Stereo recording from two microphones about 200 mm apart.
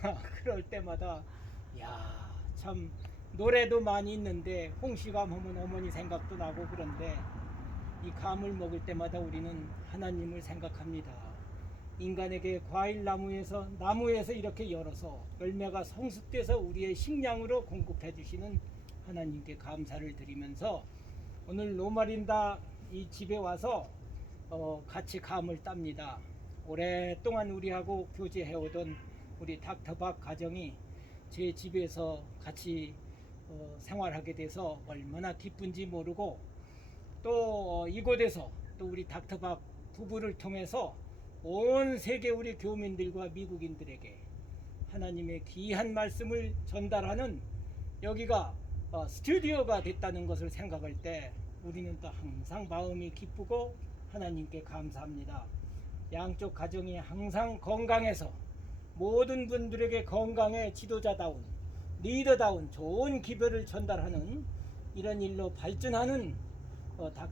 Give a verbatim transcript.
그럴 때마다 야, 참 노래도 많이 있는데 홍시감 하면 어머니 생각도 나고 그런데 이 감을 먹을 때마다 우리는 하나님을 생각합니다. 인간에게 과일나무에서 나무에서 이렇게 열어서 열매가 성숙돼서 우리의 식량으로 공급해 주시는 하나님께 감사를 드리면서 오늘 노말인다 이 집에 와서 어, 같이 감을 땁니다. 오랫동안 우리하고 교제해오던 우리 닥터박 가정이 제 집에서 같이 어, 생활하게 돼서 얼마나 기쁜지 모르고 또 어, 이곳에서 또 우리 닥터박 부부를 통해서 온 세계 우리 교민들과 미국인들에게 하나님의 귀한 말씀을 전달하는 여기가 어, 스튜디오가 됐다는 것을 생각할 때 우리는 또 항상 마음이 기쁘고 하나님께 감사합니다. 양쪽 가정이 항상 건강해서 모든 분들에게 건강의 지도자다운 리더다운 좋은 기별을 전달하는 이런 일로 발전하는 어,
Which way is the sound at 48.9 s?
5° left (ahead or behind).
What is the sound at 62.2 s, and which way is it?
A man's voice, 5° left (ahead or behind).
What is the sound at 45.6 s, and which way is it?
A man's voice, 5° left (ahead or behind).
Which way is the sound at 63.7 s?
10° left (ahead or behind).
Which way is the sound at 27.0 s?
5° left (ahead or behind).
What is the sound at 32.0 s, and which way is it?
Speech, 5° left (ahead or behind).